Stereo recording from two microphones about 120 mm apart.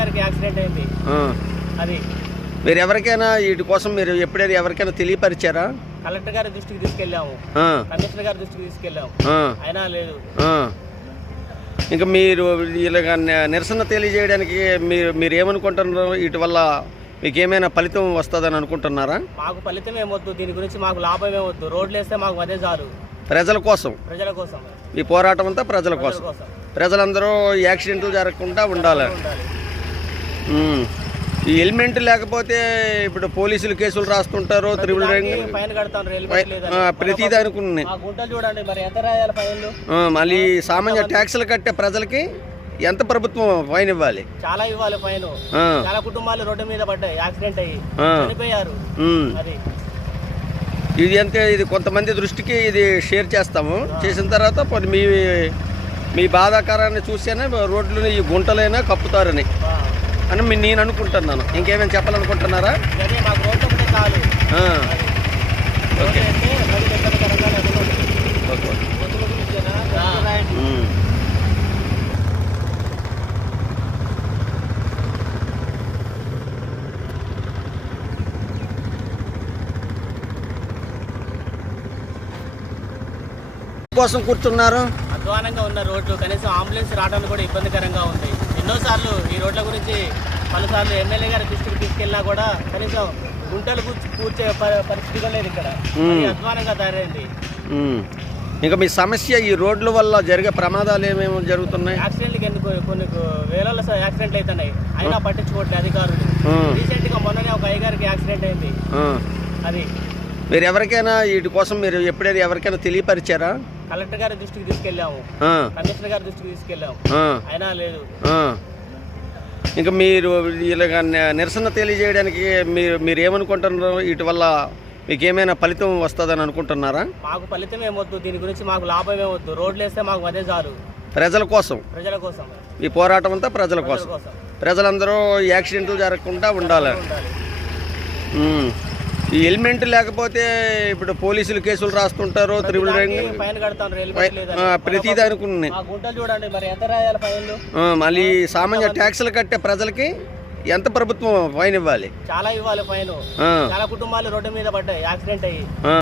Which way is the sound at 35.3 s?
25° right (ahead or behind).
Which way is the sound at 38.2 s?
25° right (ahead or behind).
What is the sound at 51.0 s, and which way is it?
Speech, centre (ahead or behind).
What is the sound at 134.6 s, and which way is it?
Speech, centre (ahead or behind).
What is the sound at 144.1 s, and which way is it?
Speech, centre (ahead or behind).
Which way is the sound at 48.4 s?
25° right (ahead or behind).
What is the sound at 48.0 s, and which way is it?
Speech, 5° right (ahead or behind).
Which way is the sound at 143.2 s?
25° right (ahead or behind).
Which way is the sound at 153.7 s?
25° right (ahead or behind).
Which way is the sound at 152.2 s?
25° right (ahead or behind).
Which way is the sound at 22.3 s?
20° right (ahead or behind).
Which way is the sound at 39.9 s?
Centre (ahead or behind).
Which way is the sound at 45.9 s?
25° right (ahead or behind).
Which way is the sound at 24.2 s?
25° right (ahead or behind).